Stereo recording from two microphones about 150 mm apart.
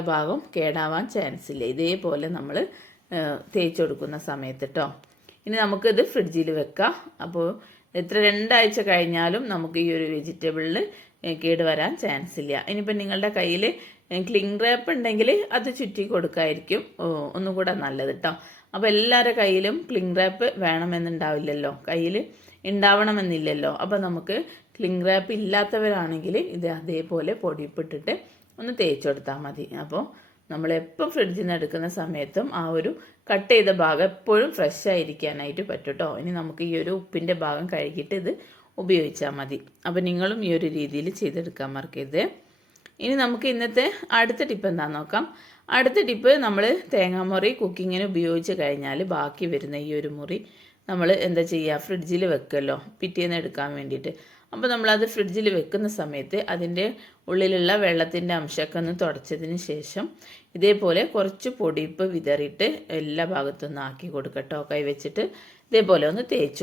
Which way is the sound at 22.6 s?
15° left (ahead or behind).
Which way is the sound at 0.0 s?
25° left (ahead or behind).